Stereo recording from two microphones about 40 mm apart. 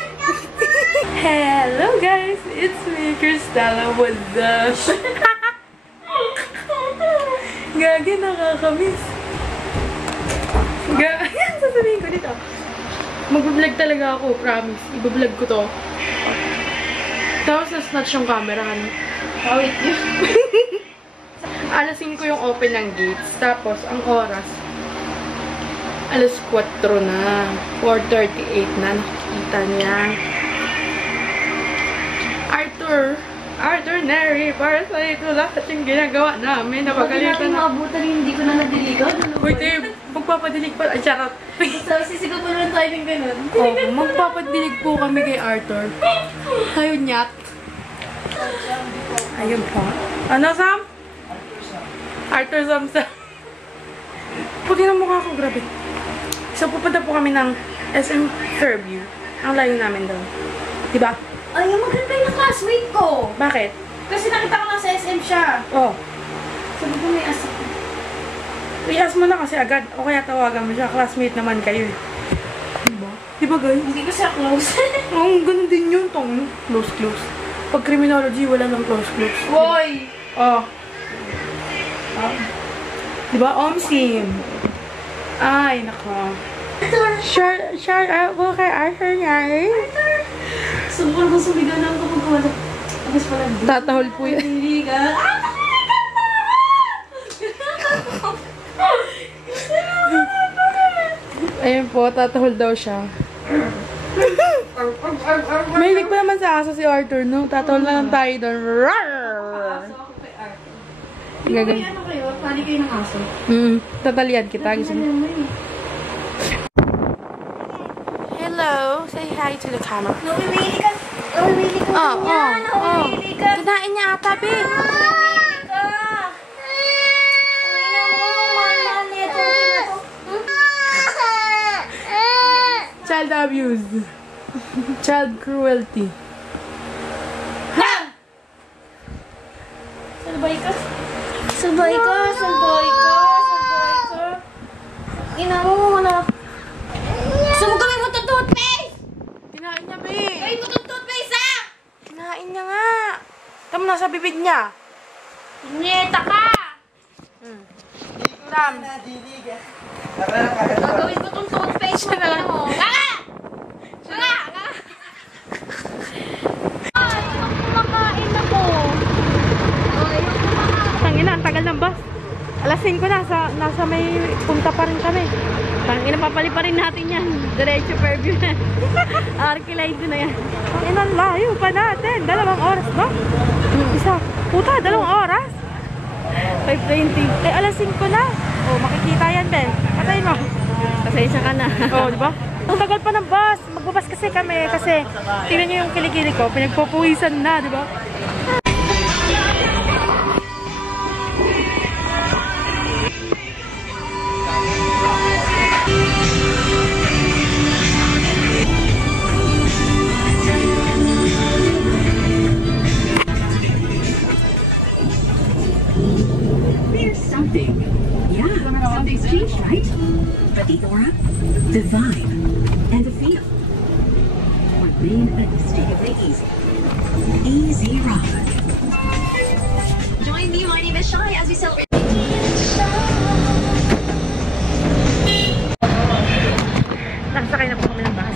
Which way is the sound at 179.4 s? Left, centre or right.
Left.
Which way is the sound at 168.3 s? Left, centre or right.
Left.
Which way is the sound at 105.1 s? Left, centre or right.
Right.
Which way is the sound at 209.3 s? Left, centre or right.
Left.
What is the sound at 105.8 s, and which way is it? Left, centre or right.
A woman's voice, right.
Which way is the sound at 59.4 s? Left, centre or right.
Centre.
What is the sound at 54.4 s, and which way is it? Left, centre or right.
A man's voice, centre.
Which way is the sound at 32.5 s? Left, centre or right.
Centre.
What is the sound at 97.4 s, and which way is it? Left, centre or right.
Chuckle, centre.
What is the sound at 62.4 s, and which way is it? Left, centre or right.
A woman's voice, centre.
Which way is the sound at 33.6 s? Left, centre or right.
Centre.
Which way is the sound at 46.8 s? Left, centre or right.
Right.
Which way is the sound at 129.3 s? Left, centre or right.
Centre.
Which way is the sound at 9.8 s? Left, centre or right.
Centre.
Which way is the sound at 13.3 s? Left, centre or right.
Right.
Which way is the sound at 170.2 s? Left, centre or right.
Left.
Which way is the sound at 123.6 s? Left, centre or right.
Centre.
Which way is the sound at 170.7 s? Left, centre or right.
Left.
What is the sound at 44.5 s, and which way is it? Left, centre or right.
A woman's voice, right.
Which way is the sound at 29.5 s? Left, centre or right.
Right.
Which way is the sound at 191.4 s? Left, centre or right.
Left.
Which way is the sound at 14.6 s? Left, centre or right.
Right.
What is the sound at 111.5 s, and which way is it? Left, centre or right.
A woman's voice, right.